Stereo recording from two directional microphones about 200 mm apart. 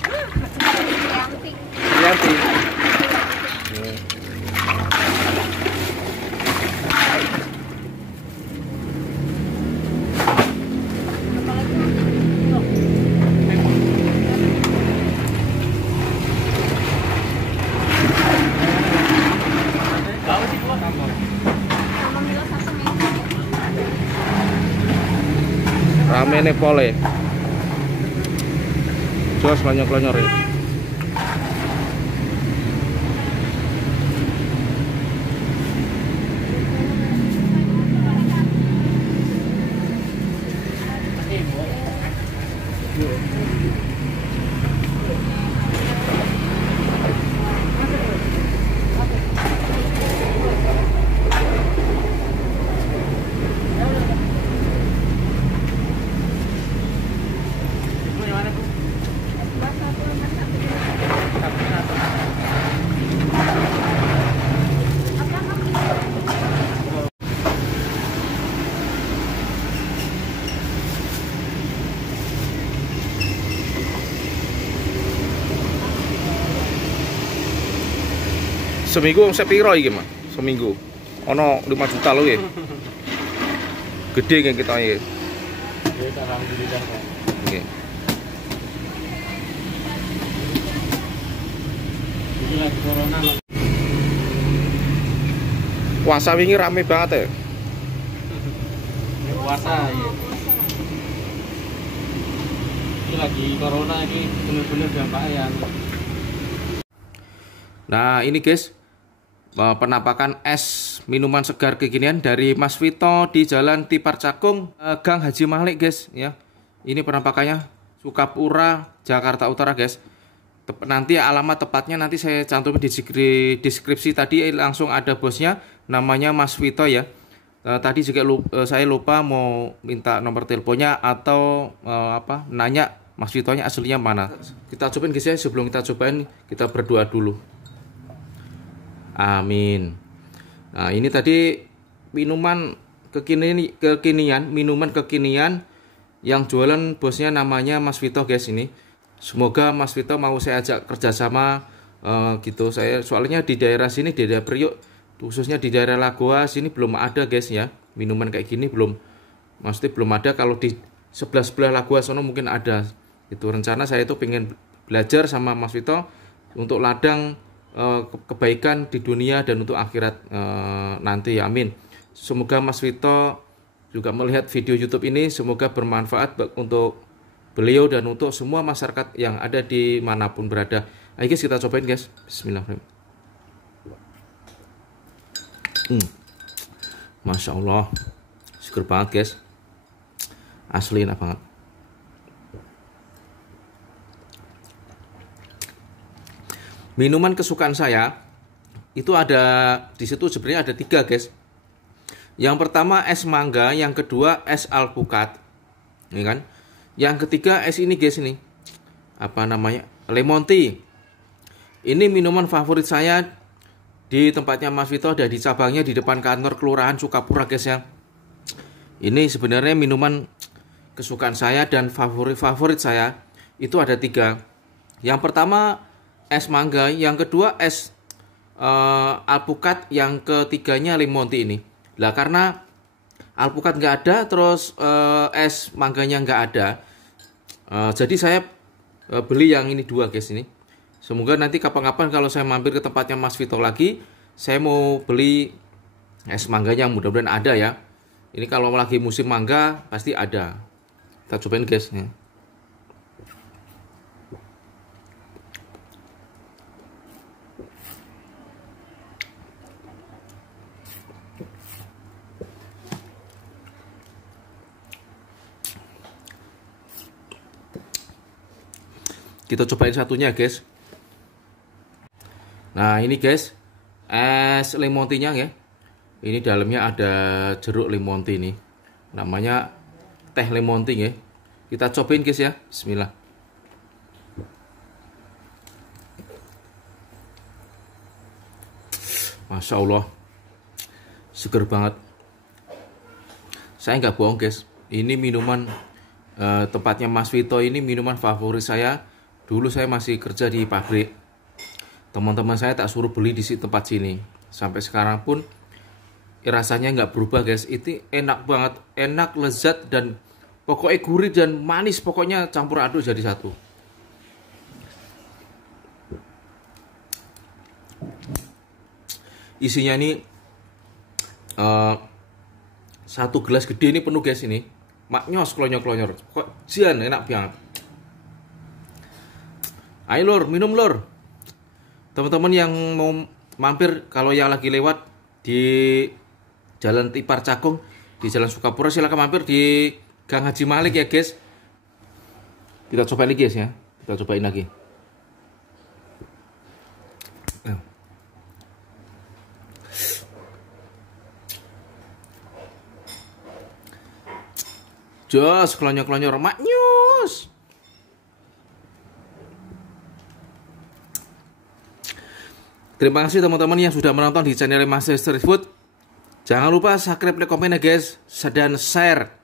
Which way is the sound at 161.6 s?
55° left (ahead or behind).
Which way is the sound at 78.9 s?
Centre (ahead or behind).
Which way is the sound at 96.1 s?
5° left (ahead or behind).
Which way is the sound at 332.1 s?
55° left (ahead or behind).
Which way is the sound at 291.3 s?
55° left (ahead or behind).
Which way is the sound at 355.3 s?
55° left (ahead or behind).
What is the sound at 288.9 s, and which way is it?
Rub, 55° left (ahead or behind).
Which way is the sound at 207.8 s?
55° left (ahead or behind).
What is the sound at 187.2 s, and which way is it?
Speech, 60° left (ahead or behind).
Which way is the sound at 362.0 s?
55° left (ahead or behind).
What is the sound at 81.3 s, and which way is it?
Speech, 5° right (ahead or behind).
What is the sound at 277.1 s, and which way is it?
Speech, 55° left (ahead or behind).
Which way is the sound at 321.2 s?
55° left (ahead or behind).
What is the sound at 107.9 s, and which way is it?
Speech, 55° left (ahead or behind).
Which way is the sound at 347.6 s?
55° left (ahead or behind).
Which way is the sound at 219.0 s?
55° left (ahead or behind).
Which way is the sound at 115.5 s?
55° left (ahead or behind).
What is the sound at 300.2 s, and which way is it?
Speech, 55° left (ahead or behind).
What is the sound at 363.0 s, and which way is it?
Speech, 55° left (ahead or behind).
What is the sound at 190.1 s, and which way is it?
Camera, 55° left (ahead or behind).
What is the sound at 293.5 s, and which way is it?
Speech, 55° left (ahead or behind).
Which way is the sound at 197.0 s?
60° left (ahead or behind).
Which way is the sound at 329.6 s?
55° left (ahead or behind).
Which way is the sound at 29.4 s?
5° left (ahead or behind).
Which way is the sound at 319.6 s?
55° left (ahead or behind).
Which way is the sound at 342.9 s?
40° left (ahead or behind).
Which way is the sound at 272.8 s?
55° left (ahead or behind).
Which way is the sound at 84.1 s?
10° right (ahead or behind).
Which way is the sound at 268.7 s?
55° left (ahead or behind).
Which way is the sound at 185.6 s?
55° left (ahead or behind).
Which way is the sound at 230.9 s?
60° left (ahead or behind).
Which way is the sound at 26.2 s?
Centre (ahead or behind).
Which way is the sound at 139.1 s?
60° left (ahead or behind).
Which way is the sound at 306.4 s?
55° left (ahead or behind).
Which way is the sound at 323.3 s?
55° left (ahead or behind).